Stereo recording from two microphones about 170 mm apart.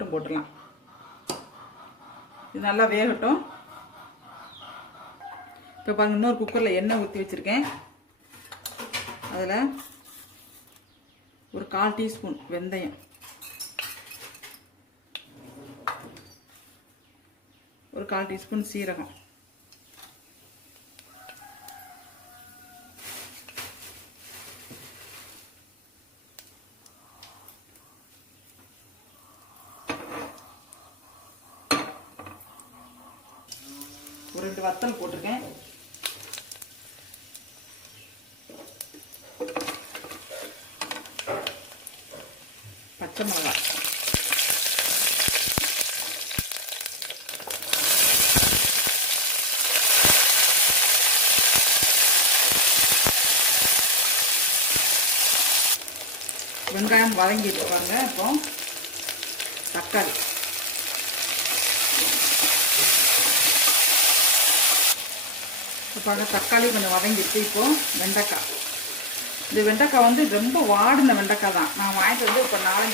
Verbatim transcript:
மட்டும் போட்டுடலாம். இது நல்லா வேகட்டும். இப்போ பாருங்க, இன்னொரு குக்கரில் எண்ணெய் ஊற்றி வச்சுருக்கேன். அதில் ஒரு கால் டீஸ்பூன் வெந்தயம், ஒரு கால் டீஸ்பூன் சீரகம், ஒரு ரெண்டு வத்தல் போட்டிருக்கேன். பச்சை மிளகாய், வெங்காயம் வதங்கிட்டு பாருங்க. இப்போ தக்காளி, இப்போ தக்காளி கொஞ்சம் வதங்கிட்டு இப்போ வெண்டைக்காய். இந்த வெண்டைக்காய் வந்து ரொம்ப வாடின வெண்டைக்காய் தான். நான் வாங்கிட்டு வந்து இப்போ நாலஞ்சு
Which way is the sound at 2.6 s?
60° left (ahead or behind).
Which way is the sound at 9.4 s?
70° left (ahead or behind).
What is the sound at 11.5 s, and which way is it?
Speech, 65° left (ahead or behind).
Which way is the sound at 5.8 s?
70° left (ahead or behind).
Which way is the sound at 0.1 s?
45° left (ahead or behind).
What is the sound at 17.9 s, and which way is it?
Speech, 65° left (ahead or behind).